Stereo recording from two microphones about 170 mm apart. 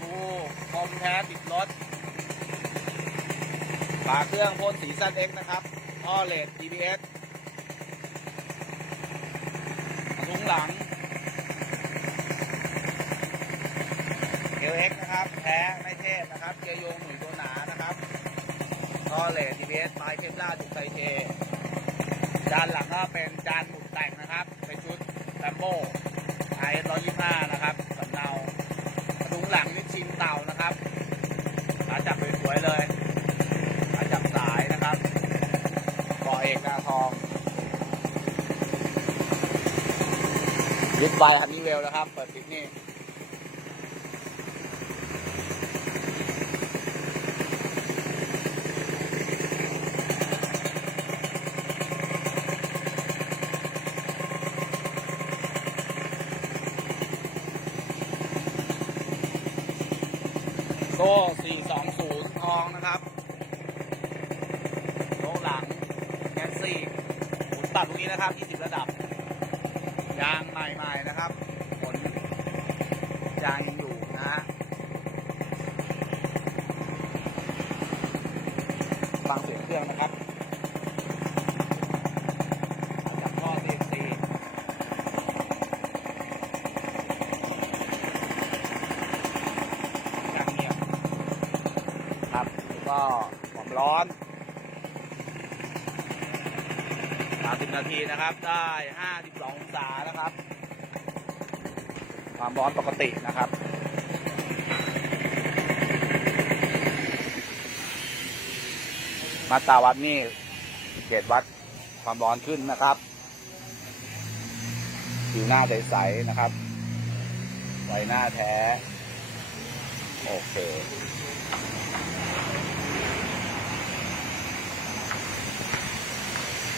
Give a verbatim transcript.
โอ้คอมแท้ติดรถฝาเครื่องพ่นสี แซด เอ็กซ์ นะครับท่อเลด จี พี เอส ถุงหลัง เอล เอ็กซ์ นะครับแท้ไม่เทศนะครับเกียร์โยงหนุ่ยตัวหนานะครับท่อเลด จี พี เอส ปลายเคปล่าจุกไซเทจานหลังก็เป็นจานหมุนแต่งนะครับเป็นชุดแลมโบ้ ไอ เอส หนึ่งร้อยยี่สิบห้านะครับสำเนาถุงหลังนี่ชินเต่านะครับขาจับสวยๆเลยขาจับสายนะครับก่อเอกหน้าทองยึดไฟฮันนี่เวลนะครับเปิดปิดนี่โซ่สี่สองศูนย์ทองนะครับโซ่หลังแกนซี่หมุนตัดตรงนี้นะครับยี่สิบระดับยางใหม่ๆนะครับผลยางยังอยู่นะฮะฟังเสียงเครื่องนะครับจากท่อ ซี เอ็น ซี อย่างเงียบครับแล้วก็ความร้อนสามสิบนาทีนะครับได้ห้าสิบสององศานะครับความร้อนปกตินะครับมาตราวัดนี่เกจวัดความร้อนขึ้นนะครับผิวหน้าใสๆนะครับใบหน้าแท้โอเค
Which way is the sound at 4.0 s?
15° left (ahead or behind).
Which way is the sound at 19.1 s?
20° left (ahead or behind).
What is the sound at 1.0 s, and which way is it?
Vehicle, 5° left (ahead or behind).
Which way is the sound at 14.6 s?
20° left (ahead or behind).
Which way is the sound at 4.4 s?
30° left (ahead or behind).